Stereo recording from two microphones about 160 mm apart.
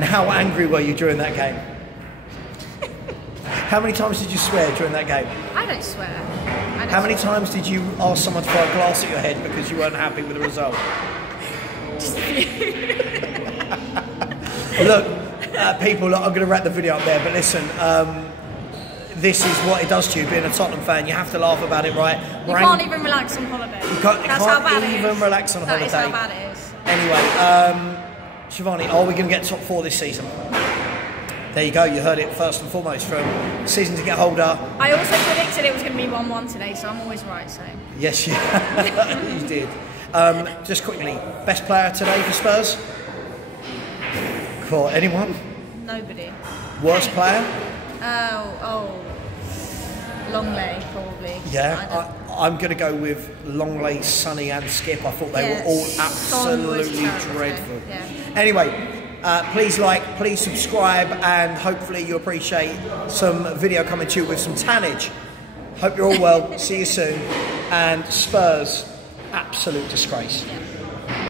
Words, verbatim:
How angry were you during that game? How many times did you swear during that game? I don't swear. I don't How many swear. times did you ask someone to throw a glass at your head because you weren't happy with the result? Just a few. Look, uh, people, look, I'm going to wrap the video up there, but listen, um, this is what it does to you, being a Tottenham fan. You have to laugh about it, right? You Rang can't even relax on holiday. You can't, you That's can't how bad even it is. relax on that holiday. That is how bad it is. Anyway, um, Shivani, are we going to get top four this season? There you go, you heard it first and foremost from season to get holder. I also predicted it was going to be one one today, so I'm always right, so. Yes, you, you did. Um, just quickly, best player today for Spurs? For anyone? Nobody. Worst hey. player? Oh, oh, Longley probably. Yeah, I, I'm going to go with Longley, Sonny and Skip. I thought they yes. were all absolutely dreadful. Yeah. Anyway, uh, please like, please subscribe, and hopefully you appreciate some video coming to you with some tannage. Hope you're all well. See you soon. And Spurs, absolute disgrace. Yeah.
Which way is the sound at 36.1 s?
15° left (ahead or behind).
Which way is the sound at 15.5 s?
15° right (ahead or behind).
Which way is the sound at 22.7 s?
15° left (ahead or behind).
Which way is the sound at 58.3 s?
15° right (ahead or behind).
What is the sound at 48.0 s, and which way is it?
Speech, 15° left (ahead or behind).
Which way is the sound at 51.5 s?
15° right (ahead or behind).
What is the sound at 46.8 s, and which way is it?
A man's voice, 10° right (ahead or behind).